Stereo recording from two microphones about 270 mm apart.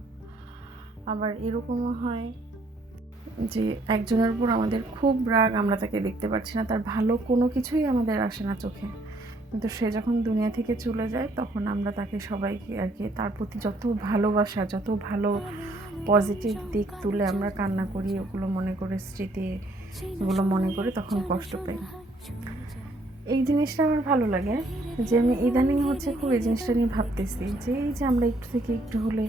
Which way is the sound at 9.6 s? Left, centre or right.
Centre.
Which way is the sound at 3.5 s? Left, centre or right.
Centre.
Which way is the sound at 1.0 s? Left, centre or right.
Centre.